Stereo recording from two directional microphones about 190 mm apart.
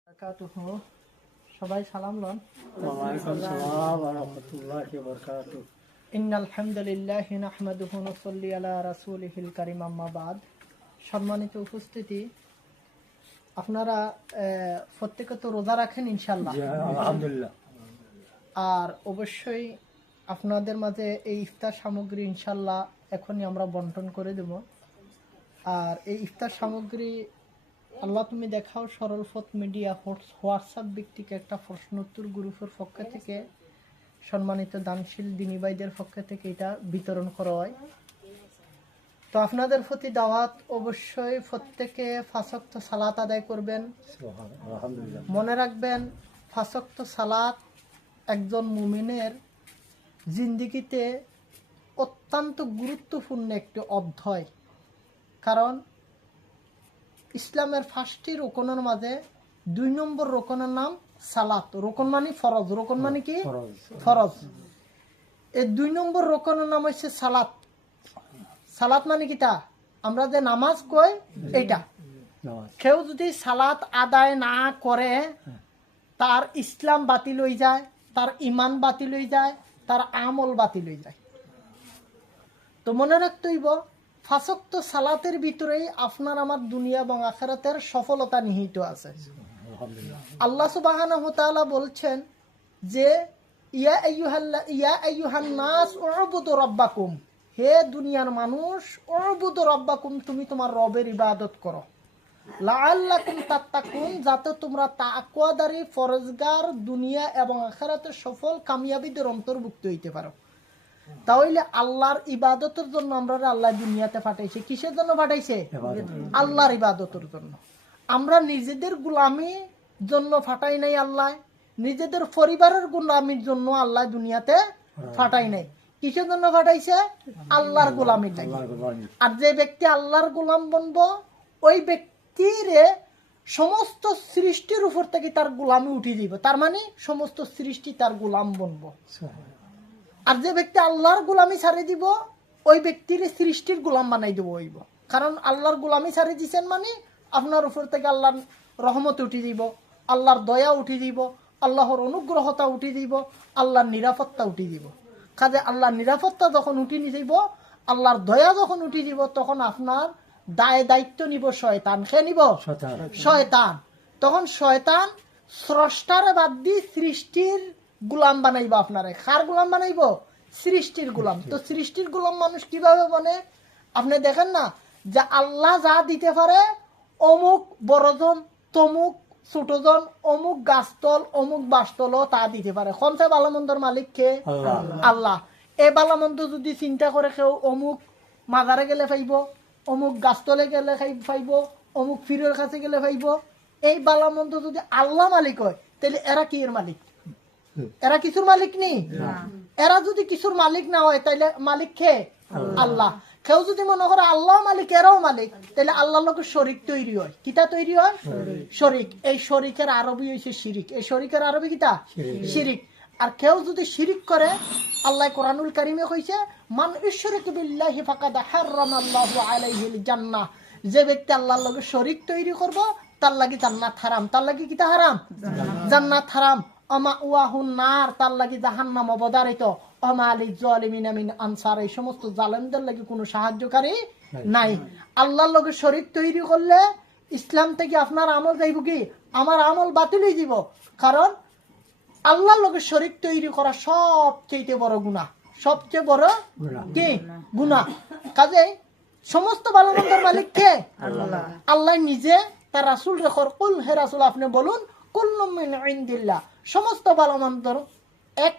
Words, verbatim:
বারাকাতুহু সবাই সালাম লন। ওয়া আলাইকুম আসসালাম ওয়া রাহমাতুল্লাহি ওয়া বারাকাতুহু। ইন্নাল হামদুলিল্লাহি নাহমাদুহু ওয়া নুসাল্লি আলা রাসূলিহিল কারীম, আম্মা বাদ। সম্মানিত উপস্থিতি, আপনারা প্রত্যেকে তো রোজা রাখেন ইনশাআল্লাহ? আলহামদুলিল্লাহ। আর অবশ্যই আপনাদের মাঝে এই ইফতার সামগ্রী ইনশাআল্লাহ এখনই আমরা বন্টন করে দেব। আর এই ইফতার সামগ্রী আল্লাহ তুমি দেখাও সরল পথ মিডিয়া হোয়াটসঅ্যাপ ভিত্তিক একটা প্রশ্নোত্তর গ্রুপের পক্ষ থেকে সম্মানিত দানশীল দিনী ভাইদের পক্ষ থেকে এটা বিতরণ করা হয়। তো আপনাদের প্রতি দাওয়াত, অবশ্যই প্রত্যেকে পাঁচ ওয়াক্ত সালাত আদায় করবেন। মনে রাখবেন, পাঁচ ওয়াক্ত সালাত একজন মুমিনের জিন্দিগিতে অত্যন্ত গুরুত্বপূর্ণ একটি অধ্যায়। কারণ ইসলামের পাঁচটি রোকনের মাঝে দুই নম্বর রোকনের নাম সালাত। রোকন মানে ফরজ। রোকন মানে কি? ফরজ। এই দুই নম্বর রোকনের নাম হচ্ছে সালাত। সালাত মানে কি? তা আমরা যে নামাজ কই এইটা। কেউ যদি সালাত আদায় না করে তার ইসলাম বাতিল হয়ে যায়, তার ইমান বাতিল হয়ে যায়, তার আমল বাতিল হয়ে যায়। তো মনে রাখতে হইব, পাঁচ ওয়াক্ত সালাতের ভিতরেই আপনার আমার দুনিয়া এবং আখিরাতের সফলতা নিহিত আছে। আল্লাহ সুবহানাহু ওয়া তাআলা বলছেন যে ইয়া আইয়ুহাল্লা ইয়া আইয়ুহান নাস উবুদু রাব্বাকুম, হে দুনিয়ার মানুষ, উবুদু রাব্বাকুম, তুমি তোমার রবের ইবাদত করো, লাআল্লাকুম তাত্তাকুন, যাতে তোমরা তাকওয়াদারী ফরজগার দুনিয়া এবং আখিরাতের সফল কামিয়াবিদের অন্তর্ভুক্ত হইতে পারো। তাহলে আল্লাহর ইবাদতের জন্য আমরা আল্লাহ দুনিয়াতে পাঠাইছে। কিসের জন্য পাঠাইছে? আল্লাহর ইবাদতের জন্য। আমরা নিজেদের গোলামি জন্য ফাটাই নাই আল্লাহ, নিজেদের পরিবারের গোলামির জন্য আল্লাহ দুনিয়াতে ফাটাই নাই। কিসের জন্য ফাটাইছে? আল্লাহর গোলামির জন্য। আর যে ব্যক্তি আল্লাহর গোলাম বনব, ওই ব্যক্তিরে সমস্ত সৃষ্টির উপর থেকে তার গোলামি উঠে দিব। তার মানে সমস্ত সৃষ্টি তার গোলাম বনব। আর যে ব্যক্তি আল্লাহর গোলামি ছাড়ি দিব, ওই ব্যক্তির সৃষ্টির গোলাম বানাই দেব হইব। কারণ আল্লাহর গোলামি ছাড়ি দিচ্ছেন মানে আপনার উপর থেকে আল্লাহর রহমত উঠি দিব, আল্লাহর দয়া উঠি দিব, আল্লাহর অনুগ্রহতা উঠি দিব, আল্লাহর নিরাপত্তা উঠি দিব। কাজে আল্লাহর নিরাপত্তা যখন উঠি দিব, আল্লাহর দয়া যখন উঠি দিব, তখন আপনার দায় দায়িত্ব নিব শয়তান। কে নিব? শয়তান। তখন শয়তান স্রষ্টারে বাদ দিয়ে সৃষ্টির গোলাম বানাইব। আপনারা কার গোলাম বানাইব? সৃষ্টির গোলাম। তো সৃষ্টির গোলাম মানুষ কিভাবে বনে? আপনি দেখেন না যে আল্লাহ যা দিতে পারে, অমুক বড়জন, তমুক ছোটজন, অমুক গাছতল, অমুক বাসতল তা দিতে পারে। কোনটা ভালো মন্দর মালিক কে? আল্লাহ। এই ভালো মন্দ যদি চিন্তা করে কেউ, অমুক মাজারে গেলে পাইব, অমুক গাছতলে গেলে পাইব, অমুক ফিরের কাছে গেলে পাইব। এই ভালো মন্দ যদি আল্লাহ মালিক হয়, তাহলে এরা কি এর মালিক? এরা কিছুর মালিক নেই। এরা যদি কিছুর মালিক না হয়, তাইলে মালিক কে? আল্লাহ। কেউ যদি মনে করে আল্লাহ মালিক, এরাও মালিক, তাহলে আল্লাহর লোকের শরিক তৈরি হয়। কিতা তৈরি হয়? শরিক। এই শরিকের আরবি হয়েছে শিরিক। এই শরিকের আরবি কিতা? শিরিক। আর কেউ যদি শিরিক করে, আল্লাহ কোরআনুল কারীমে কইছে, মান ইশরিক বিল্লাহি ফাকাদ হারামাল্লাহু আলাইহিল জান্নাহ, যে ব্যক্তি আল্লাহর লোকের শরিক তৈরি করব, তার লাগি জান্নাত হারাম। তার লাগি কিতা হারাম? জান্নাত হারাম। আমা ওয়াহুন নার, তার লাগি জাহান্নাম অবধারিত। আমা লিল জালিমিনা মিন আনসার, এই সমস্ত জালেমদের লাগি কোনো সাহায্যকারী নাই। আল্লাহর লগে শরীক তৈরি করলে ইসলাম থেকে আপনার আমল যাইব কি? আমার আমল বাতিল হয়ে যাব। কারণ আল্লাহর লগে শরীক তৈরি করা সবচেয়ে বড় গুনাহ, সবচেয়ে বড় কি গুনাহ। কাজে সমস্ত ভালো মন্দের মালিক কে? আল্লাহ। আল্লাহ নিজে তার রাসূল রেখর, কুল, হে রাসূল আপনি বলুন, কুল্লুম মিন ইনদিল্লাহ, সমস্ত ভালো মন্দ এক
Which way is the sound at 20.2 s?
10° right (ahead or behind).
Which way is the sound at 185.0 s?
5° right (ahead or behind).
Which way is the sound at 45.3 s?
15° right (ahead or behind).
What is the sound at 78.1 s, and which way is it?
Speech, 30° right (ahead or behind).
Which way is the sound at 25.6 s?
15° right (ahead or behind).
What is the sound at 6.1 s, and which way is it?
Speech, 5° left (ahead or behind).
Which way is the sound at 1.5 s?
15° right (ahead or behind).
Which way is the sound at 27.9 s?
40° right (ahead or behind).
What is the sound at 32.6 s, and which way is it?
Speech, 15° right (ahead or behind).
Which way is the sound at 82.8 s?
20° right (ahead or behind).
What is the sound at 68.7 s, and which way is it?
A woman's voice, 20° right (ahead or behind).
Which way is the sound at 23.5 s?
15° right (ahead or behind).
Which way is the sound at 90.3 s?
20° right (ahead or behind).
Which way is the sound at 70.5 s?
20° right (ahead or behind).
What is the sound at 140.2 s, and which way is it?
Speech, 20° right (ahead or behind).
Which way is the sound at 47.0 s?
20° right (ahead or behind).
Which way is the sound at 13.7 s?
15° right (ahead or behind).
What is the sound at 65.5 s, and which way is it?
Speech, 20° right (ahead or behind).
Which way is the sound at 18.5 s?
Centre (ahead or behind).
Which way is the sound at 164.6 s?
20° right (ahead or behind).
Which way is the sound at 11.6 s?
15° right (ahead or behind).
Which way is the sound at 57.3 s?
20° right (ahead or behind).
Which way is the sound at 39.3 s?
15° right (ahead or behind).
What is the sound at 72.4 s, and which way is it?
Speech, 5° right (ahead or behind).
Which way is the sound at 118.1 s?
20° right (ahead or behind).